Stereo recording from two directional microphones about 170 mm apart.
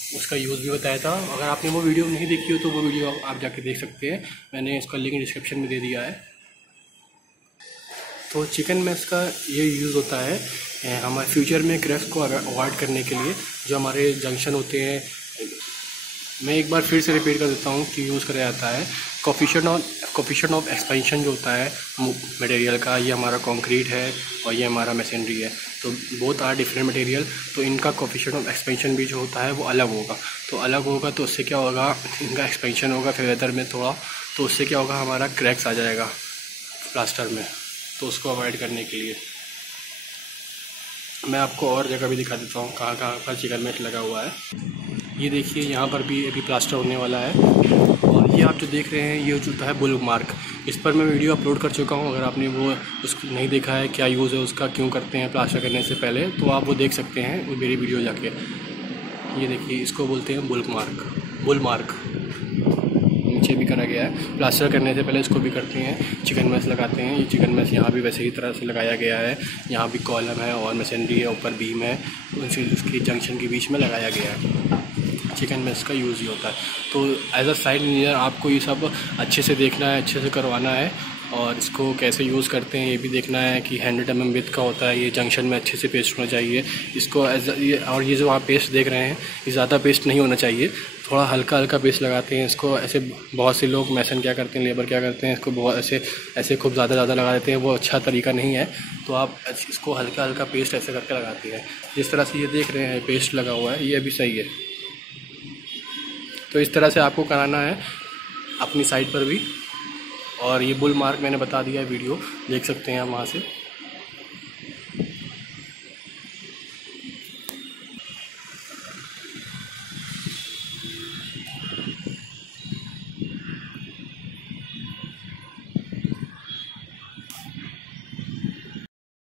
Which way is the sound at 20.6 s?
5° left (ahead or behind).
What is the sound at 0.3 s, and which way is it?
Speech, 5° right (ahead or behind).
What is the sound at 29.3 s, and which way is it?
Speech, centre (ahead or behind).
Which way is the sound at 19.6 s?
15° right (ahead or behind).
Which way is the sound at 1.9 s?
5° right (ahead or behind).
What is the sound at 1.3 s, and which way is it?
Speech, 15° right (ahead or behind).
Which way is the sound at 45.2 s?
5° right (ahead or behind).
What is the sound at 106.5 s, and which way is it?
Speech, 5° left (ahead or behind).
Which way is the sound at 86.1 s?
5° left (ahead or behind).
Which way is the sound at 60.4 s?
Centre (ahead or behind).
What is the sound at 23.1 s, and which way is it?
Speech, 15° right (ahead or behind).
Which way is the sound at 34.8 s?
5° right (ahead or behind).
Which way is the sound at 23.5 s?
5° right (ahead or behind).